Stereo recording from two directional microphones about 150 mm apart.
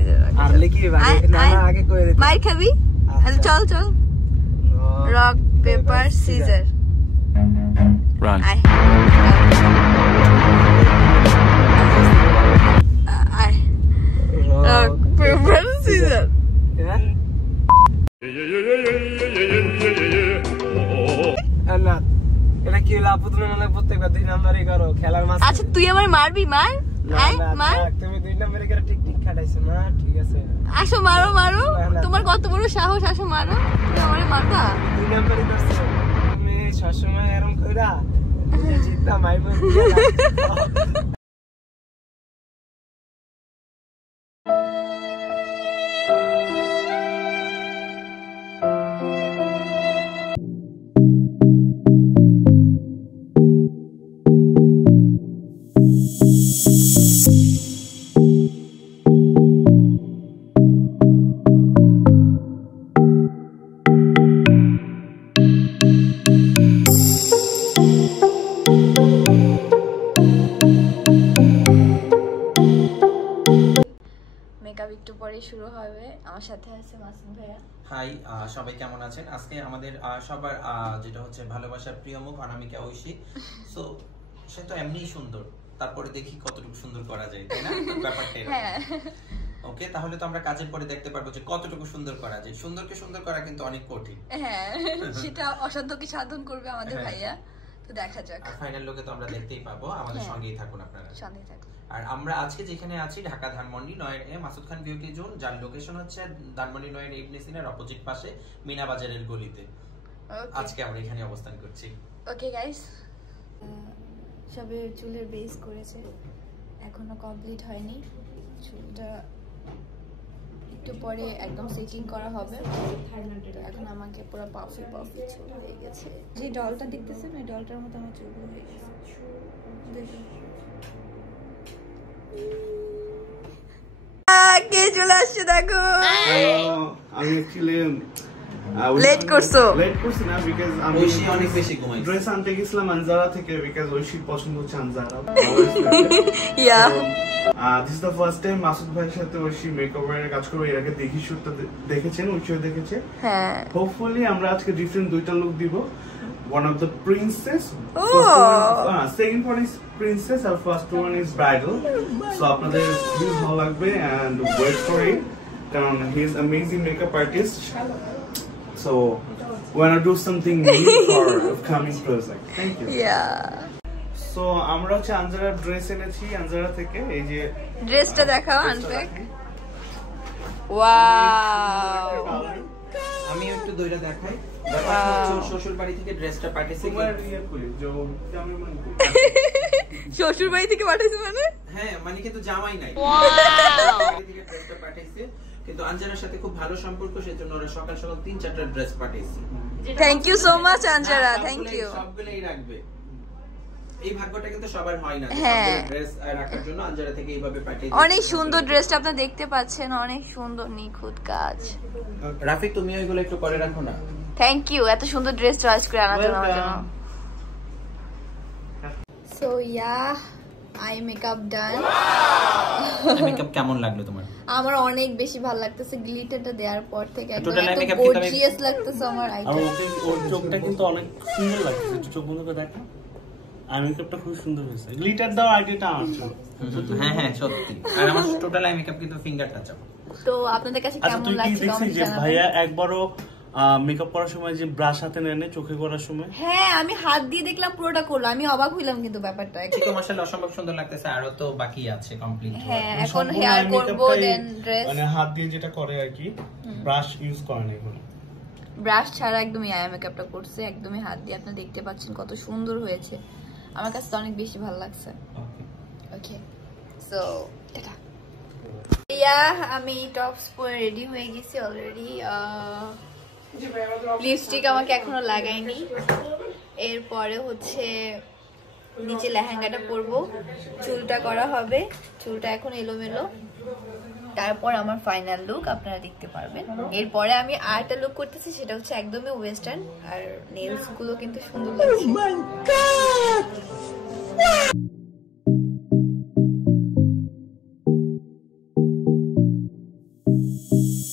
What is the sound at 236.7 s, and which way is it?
A man's voice, 5° left (ahead or behind).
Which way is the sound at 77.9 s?
45° right (ahead or behind).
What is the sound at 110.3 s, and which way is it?
A woman's voice, 25° right (ahead or behind).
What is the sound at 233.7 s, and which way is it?
A man's voice, 35° right (ahead or behind).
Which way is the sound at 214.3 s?
10° right (ahead or behind).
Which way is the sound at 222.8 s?
25° right (ahead or behind).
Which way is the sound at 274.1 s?
5° right (ahead or behind).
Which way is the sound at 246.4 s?
10° right (ahead or behind).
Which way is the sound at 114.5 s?
20° right (ahead or behind).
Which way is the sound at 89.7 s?
35° right (ahead or behind).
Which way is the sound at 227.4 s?
Centre (ahead or behind).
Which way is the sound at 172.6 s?
20° right (ahead or behind).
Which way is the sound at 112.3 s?
30° right (ahead or behind).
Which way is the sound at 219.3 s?
20° right (ahead or behind).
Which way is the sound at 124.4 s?
25° right (ahead or behind).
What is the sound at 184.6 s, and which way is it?
A man's voice, centre (ahead or behind).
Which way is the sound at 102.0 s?
35° right (ahead or behind).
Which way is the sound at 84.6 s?
45° right (ahead or behind).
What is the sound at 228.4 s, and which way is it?
A woman's voice, 25° right (ahead or behind).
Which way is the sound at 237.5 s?
15° right (ahead or behind).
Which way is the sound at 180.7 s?
10° right (ahead or behind).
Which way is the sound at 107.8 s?
35° right (ahead or behind).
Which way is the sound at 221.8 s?
Centre (ahead or behind).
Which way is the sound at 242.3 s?
35° right (ahead or behind).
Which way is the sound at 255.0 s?
40° right (ahead or behind).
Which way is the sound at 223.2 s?
Centre (ahead or behind).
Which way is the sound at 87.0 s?
25° right (ahead or behind).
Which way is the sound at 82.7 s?
45° right (ahead or behind).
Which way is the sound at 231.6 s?
Centre (ahead or behind).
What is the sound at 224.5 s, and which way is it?
A woman's voice, 25° right (ahead or behind).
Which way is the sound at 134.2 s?
15° right (ahead or behind).